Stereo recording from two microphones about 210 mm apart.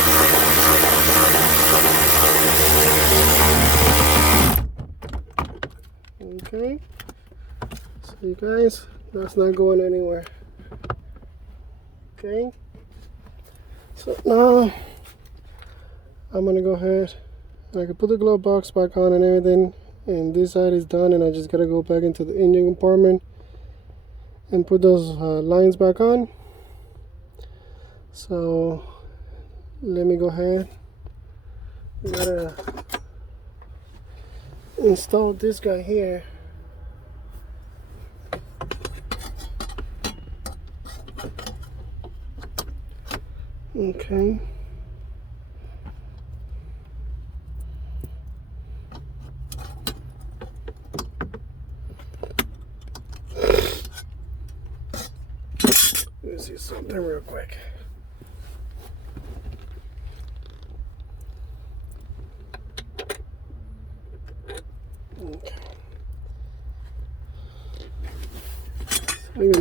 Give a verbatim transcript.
Okay, see guys, that's not going anywhere. Okay, so now I'm gonna go ahead and I can put the glove box back on and everything, and this side is done, and I just gotta go back into the engine compartment and put those uh, lines back on. So let me go ahead. We gotta install this guy here. Okay. Let's see something real quick. Okay. So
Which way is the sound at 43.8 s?
55° right (ahead or behind).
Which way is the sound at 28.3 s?
15° right (ahead or behind).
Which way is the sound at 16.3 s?
20° right (ahead or behind).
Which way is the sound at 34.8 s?
35° right (ahead or behind).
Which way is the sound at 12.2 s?
45° right (ahead or behind).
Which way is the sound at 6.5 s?
55° right (ahead or behind).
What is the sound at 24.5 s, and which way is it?
Speech, 20° right (ahead or behind).